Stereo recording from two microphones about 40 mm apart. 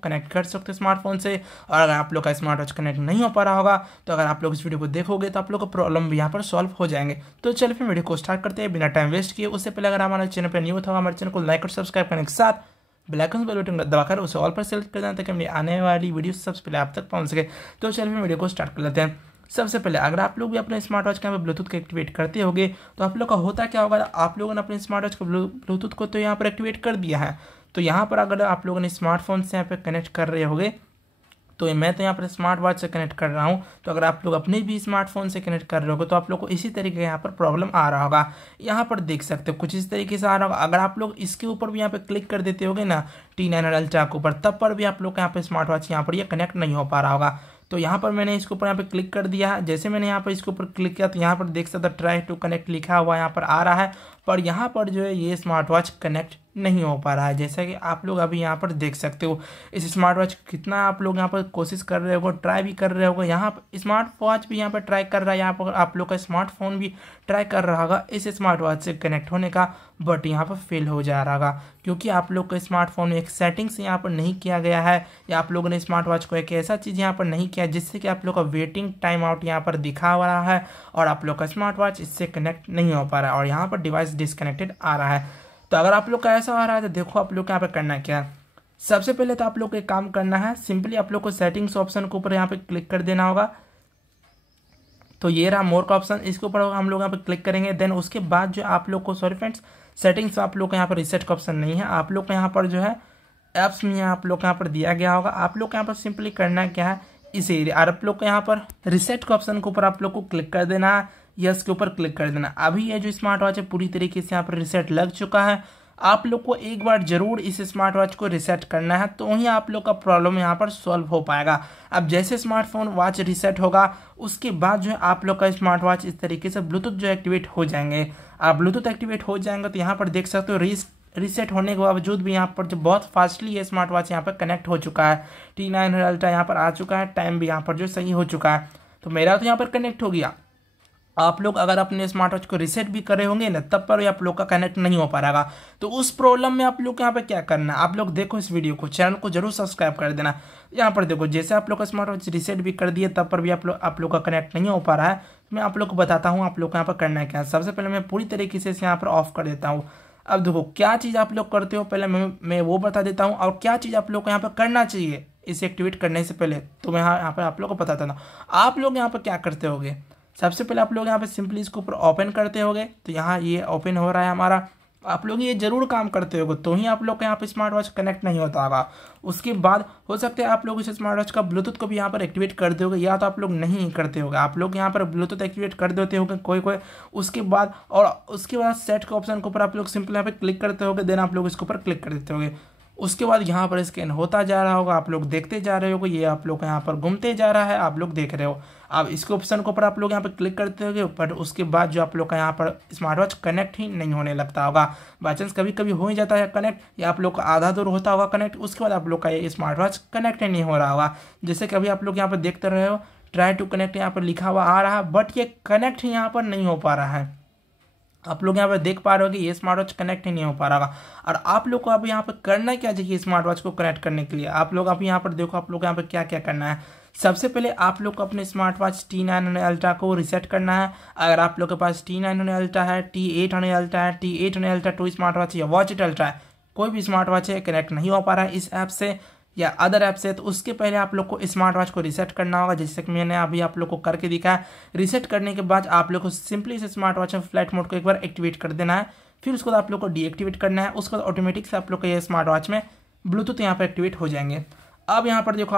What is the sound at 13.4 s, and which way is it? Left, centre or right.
Speech, right.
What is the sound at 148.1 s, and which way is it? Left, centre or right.
Speech, right.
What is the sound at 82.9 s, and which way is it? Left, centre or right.
Speech, right.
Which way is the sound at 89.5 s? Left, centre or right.
Right.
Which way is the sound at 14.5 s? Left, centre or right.
Centre.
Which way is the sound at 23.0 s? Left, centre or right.
Right.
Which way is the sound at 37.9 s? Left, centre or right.
Right.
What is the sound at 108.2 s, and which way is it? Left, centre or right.
Speech, centre.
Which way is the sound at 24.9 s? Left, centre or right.
Centre.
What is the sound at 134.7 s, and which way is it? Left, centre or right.
Speech, right.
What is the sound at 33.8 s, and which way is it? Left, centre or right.
Speech, right.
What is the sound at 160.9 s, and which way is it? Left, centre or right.
Speech, centre.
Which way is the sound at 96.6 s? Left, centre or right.
Right.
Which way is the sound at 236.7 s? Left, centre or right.
Right.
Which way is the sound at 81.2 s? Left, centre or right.
Right.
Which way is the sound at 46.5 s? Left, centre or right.
Right.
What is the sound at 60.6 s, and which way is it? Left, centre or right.
Speech, right.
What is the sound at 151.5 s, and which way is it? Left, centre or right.
Speech, centre.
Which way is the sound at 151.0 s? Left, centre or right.
Right.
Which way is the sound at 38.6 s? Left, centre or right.
Centre.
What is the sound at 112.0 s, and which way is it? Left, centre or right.
Speech, right.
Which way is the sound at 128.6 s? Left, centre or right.
Right.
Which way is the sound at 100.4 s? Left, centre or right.
Centre.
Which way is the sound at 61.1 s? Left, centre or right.
Centre.